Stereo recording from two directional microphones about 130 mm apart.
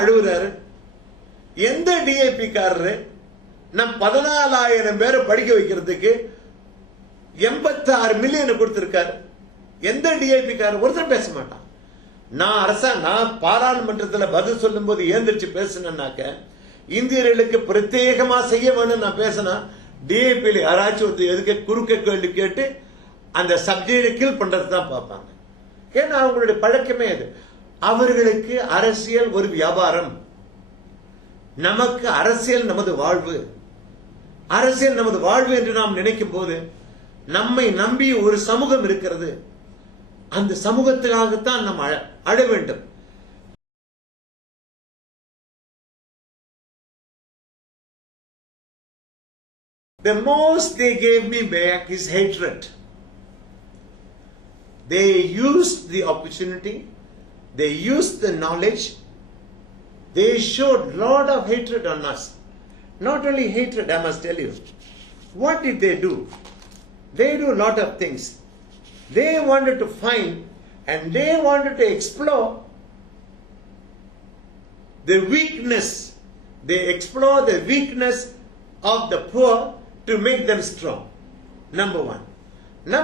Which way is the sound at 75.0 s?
30° right (ahead or behind).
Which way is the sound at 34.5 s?
25° right (ahead or behind).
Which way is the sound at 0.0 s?
25° right (ahead or behind).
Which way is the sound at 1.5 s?
25° right (ahead or behind).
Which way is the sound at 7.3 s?
25° right (ahead or behind).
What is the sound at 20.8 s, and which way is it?
A man's voice, 25° right (ahead or behind).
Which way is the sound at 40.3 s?
25° right (ahead or behind).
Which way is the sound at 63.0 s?
30° right (ahead or behind).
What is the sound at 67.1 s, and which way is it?
A man's voice, 30° right (ahead or behind).